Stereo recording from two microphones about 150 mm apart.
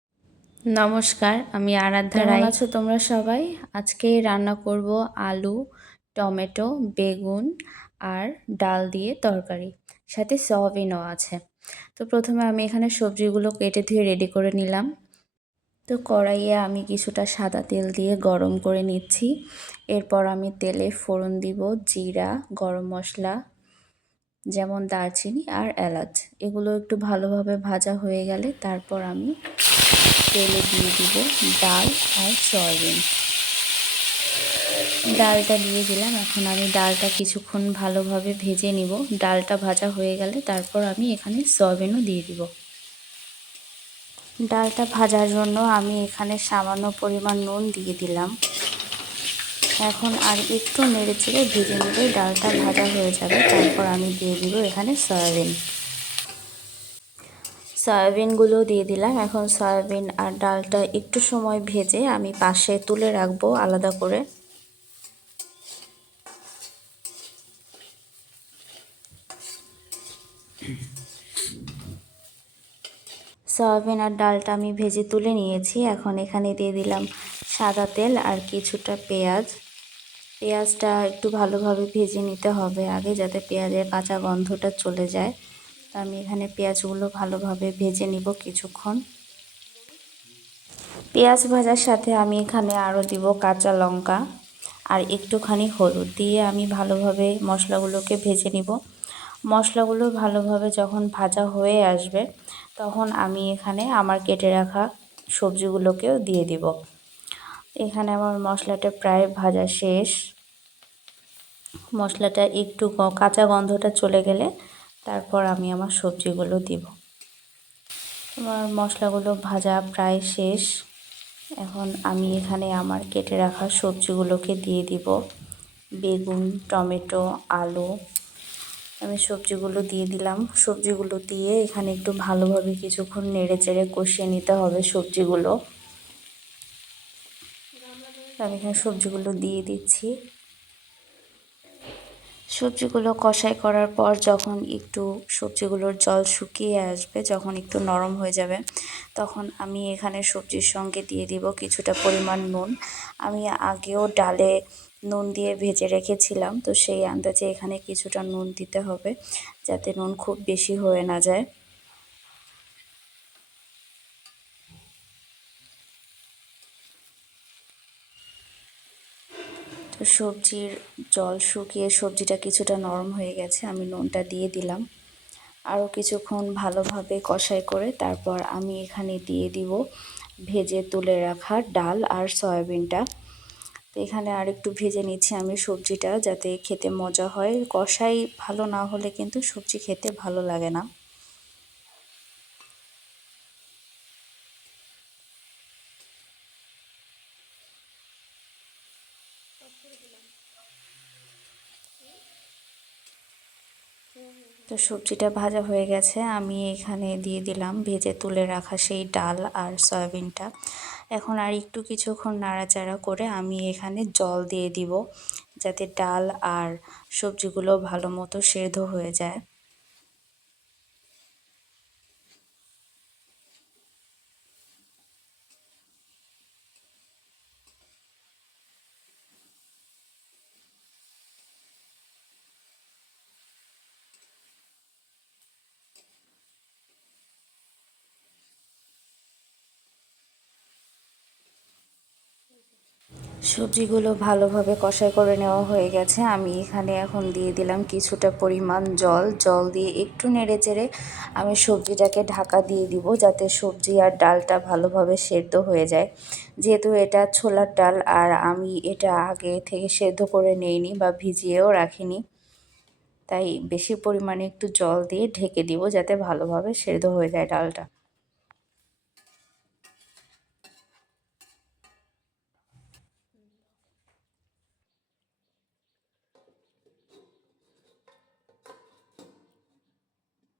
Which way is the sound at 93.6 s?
5° right (ahead or behind).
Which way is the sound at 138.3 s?
10° right (ahead or behind).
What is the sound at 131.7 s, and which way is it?
Speech, 10° right (ahead or behind).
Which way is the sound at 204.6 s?
5° right (ahead or behind).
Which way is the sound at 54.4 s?
5° right (ahead or behind).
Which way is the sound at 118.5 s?
10° right (ahead or behind).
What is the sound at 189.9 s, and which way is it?
A woman's voice, 5° right (ahead or behind).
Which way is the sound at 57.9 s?
5° right (ahead or behind).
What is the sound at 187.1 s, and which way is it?
A woman's voice, centre (ahead or behind).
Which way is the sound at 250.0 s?
10° right (ahead or behind).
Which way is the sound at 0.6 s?
5° right (ahead or behind).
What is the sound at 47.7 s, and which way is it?
A woman's voice, 10° right (ahead or behind).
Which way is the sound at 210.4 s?
5° right (ahead or behind).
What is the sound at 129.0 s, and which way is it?
Speech, 10° right (ahead or behind).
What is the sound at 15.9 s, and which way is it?
A woman's voice, 15° right (ahead or behind).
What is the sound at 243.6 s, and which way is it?
A woman's voice, 10° right (ahead or behind).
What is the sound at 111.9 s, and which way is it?
Speech, 5° right (ahead or behind).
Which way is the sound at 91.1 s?
15° right (ahead or behind).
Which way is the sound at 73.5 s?
10° right (ahead or behind).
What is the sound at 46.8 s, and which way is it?
A woman's voice, 5° right (ahead or behind).